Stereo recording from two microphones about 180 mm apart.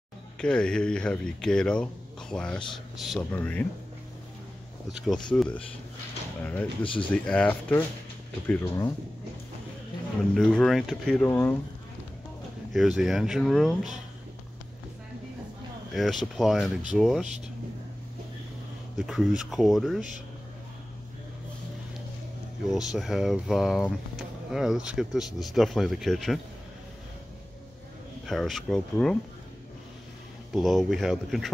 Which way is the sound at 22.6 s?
Centre (ahead or behind).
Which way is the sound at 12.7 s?
Centre (ahead or behind).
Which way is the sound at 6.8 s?
30° left (ahead or behind).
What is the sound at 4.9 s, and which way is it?
Speech, centre (ahead or behind).